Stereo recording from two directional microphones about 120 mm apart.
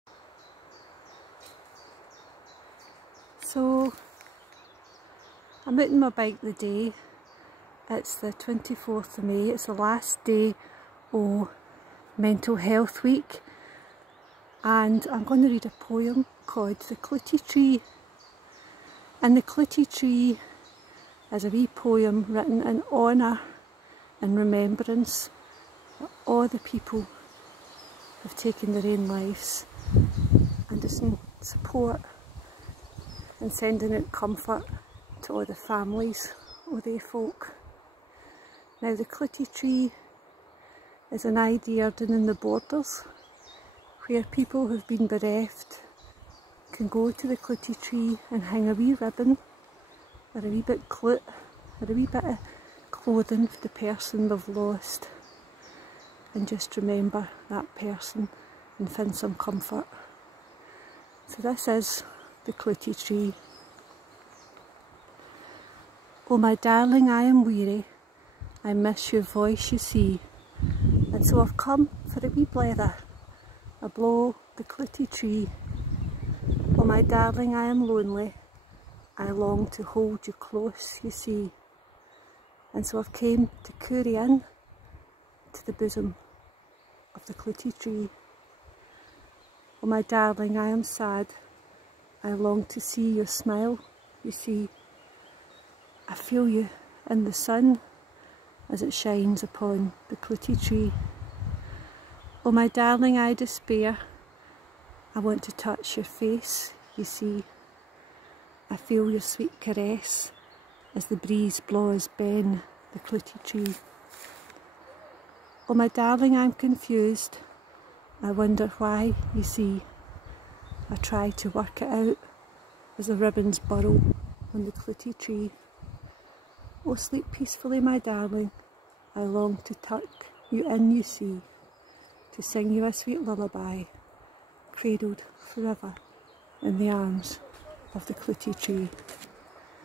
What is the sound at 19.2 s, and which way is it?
Speech, 30° right (ahead or behind).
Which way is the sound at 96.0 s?
30° right (ahead or behind).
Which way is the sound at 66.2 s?
30° right (ahead or behind).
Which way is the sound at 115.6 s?
30° right (ahead or behind).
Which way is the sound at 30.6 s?
30° right (ahead or behind).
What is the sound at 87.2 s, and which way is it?
Speech, 30° right (ahead or behind).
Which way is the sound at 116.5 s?
35° right (ahead or behind).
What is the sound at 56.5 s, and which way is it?
Speech, 25° right (ahead or behind).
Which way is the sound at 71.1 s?
25° right (ahead or behind).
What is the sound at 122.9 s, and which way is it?
Speech, 45° right (ahead or behind).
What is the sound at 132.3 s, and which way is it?
Speech, 45° right (ahead or behind).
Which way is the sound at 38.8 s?
25° right (ahead or behind).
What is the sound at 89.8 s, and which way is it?
Speech, 25° right (ahead or behind).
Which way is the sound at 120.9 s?
30° right (ahead or behind).